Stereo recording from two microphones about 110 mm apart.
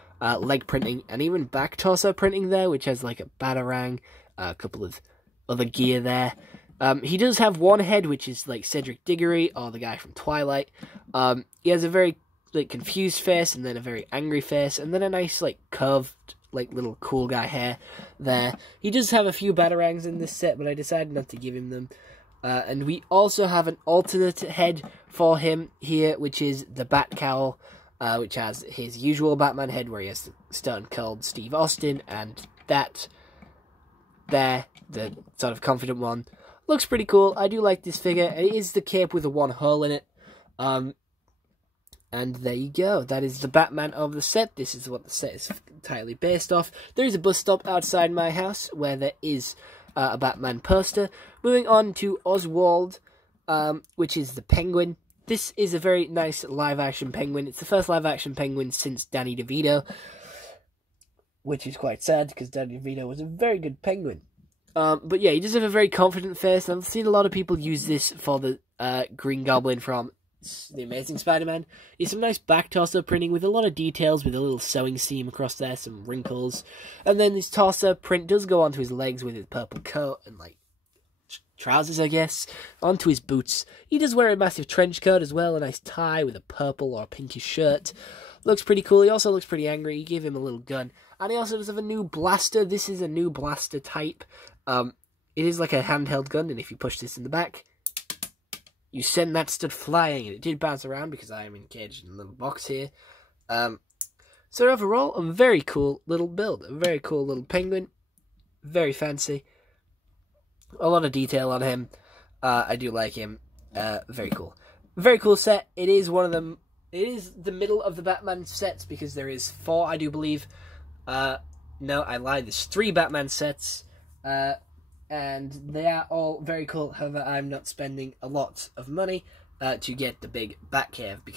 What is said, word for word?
uh, leg printing, and even back torso printing there, which has like a Batarang, uh, a couple of other gear there. Um, he does have one head, which is like Cedric Diggory, or the guy from Twilight. Um, he has a very like confused face, and then a very angry face, and then a nice like curved like little cool guy hair there. He does have a few Batarangs in this set, but I decided not to give him them. Uh, and we also have an alternate head for him here, which is the Bat Cowl, uh, which has his usual Batman head, where he has the Stone Cold Steve Austin, and that there, the sort of confident one, looks pretty cool. I do like this figure. It is the cape with the one hole in it. Um, and there you go. That is the Batman of the set. This is what the set is entirely based off. There is a bus stop outside my house where there is uh, a Batman poster. Moving on to Oswald, um, which is the Penguin. This is a very nice live-action Penguin. It's the first live-action Penguin since Danny DeVito, which is quite sad because Danny DeVito was a very good Penguin. Um, but yeah, he does have a very confident face. I've seen a lot of people use this for the uh, Green Goblin from The Amazing Spider-Man. It's some nice back torso printing with a lot of details, with a little sewing seam across there, some wrinkles. And then this torso print does go onto his legs with his purple coat and like trousers, I guess, onto his boots. He does wear a massive trench coat as well, a nice tie with a purple or a pinkish shirt. Looks pretty cool. He also looks pretty angry. You give him a little gun. And he also does have a new blaster. This is a new blaster type. Um, it is like a handheld gun, and if you push this in the back, you send that stud flying. And it did bounce around because I am encaged in a little box here. Um, so overall, a very cool little build. A very cool little Penguin. Very fancy. A lot of detail on him. Uh, I do like him. Uh, very cool. Very cool set. It is one of them. It is the middle of the Batman sets because there is four, I do believe. Uh, no, I lied. There's three Batman sets. Uh, and they are all very cool. However, I'm not spending a lot of money uh, to get the big Batcave because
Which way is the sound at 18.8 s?
60° right (ahead or behind).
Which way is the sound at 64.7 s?
45° right (ahead or behind).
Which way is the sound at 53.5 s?
35° right (ahead or behind).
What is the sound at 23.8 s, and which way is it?
Speech, 20° right (ahead or behind).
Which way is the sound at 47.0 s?
50° right (ahead or behind).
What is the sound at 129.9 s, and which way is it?
Speech, 35° right (ahead or behind).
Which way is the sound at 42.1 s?
35° right (ahead or behind).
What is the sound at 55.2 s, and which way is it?
Speech, 5° right (ahead or behind).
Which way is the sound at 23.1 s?
55° right (ahead or behind).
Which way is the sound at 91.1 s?
35° right (ahead or behind).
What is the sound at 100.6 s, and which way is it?
Speech, 25° right (ahead or behind).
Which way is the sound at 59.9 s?
80° right.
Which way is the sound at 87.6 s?
60° left (ahead or behind).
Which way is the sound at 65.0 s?
20° right (ahead or behind).